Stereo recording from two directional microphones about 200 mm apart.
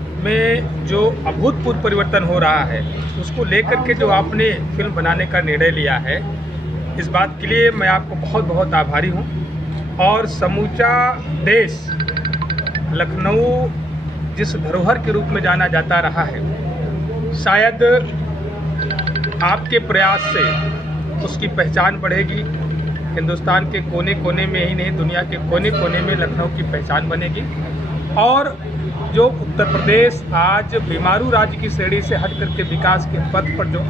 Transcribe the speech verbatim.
में जो अभूतपूर्व परिवर्तन हो रहा है उसको लेकर के जो आपने फिल्म बनाने का निर्णय लिया है, इस बात के लिए मैं आपको बहुत बहुत आभारी हूँ। और समूचा देश लखनऊ जिस धरोहर के रूप में जाना जाता रहा है, शायद आपके प्रयास से उसकी पहचान बढ़ेगी। हिंदुस्तान के कोने कोने में ही नहीं, दुनिया के कोने कोने में लखनऊ की पहचान बनेगी। और जो उत्तर प्रदेश आज बीमारू राज्य की श्रेणी से हट करके विकास के पथ पर जो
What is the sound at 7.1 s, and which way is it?
Speech, 5° left (ahead or behind).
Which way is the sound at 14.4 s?
5° left (ahead or behind).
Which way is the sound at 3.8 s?
5° left (ahead or behind).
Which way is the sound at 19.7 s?
Centre (ahead or behind).